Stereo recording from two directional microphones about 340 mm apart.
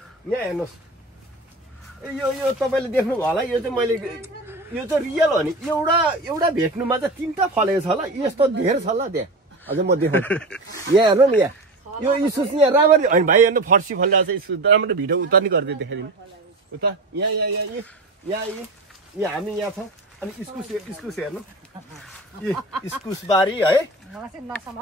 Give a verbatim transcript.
यहाँ हेर्नुहोस् यो यो तपाईँले देख्नुभयो होला यो चाहिँ मैले यो चाहिँ रियल हो नि एउटा एउटा भेट्नुमा चाहिँ तिनवटा फलेको छ ल यस्तो धेरै छ ल त्यहाँ अझै म देखाउँछु यहाँ हेर्नु नि यहाँ यो इस्कुस यहाँ राम्ररी होइन भाइ हेर्नु फर्सी फलिरहेको छ इस्कुस राम्रो भिडियो उतार्ने गरिदियो देखाइदिनु उता यहाँ यहाँ यहाँ यहाँ यहाँ हामी यहाँ छौँ अनि इस्कुस इस्कुस हेर्नु इस्कुस बारी है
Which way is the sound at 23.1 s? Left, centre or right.
Centre.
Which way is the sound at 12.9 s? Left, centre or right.
Right.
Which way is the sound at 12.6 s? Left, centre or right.
Centre.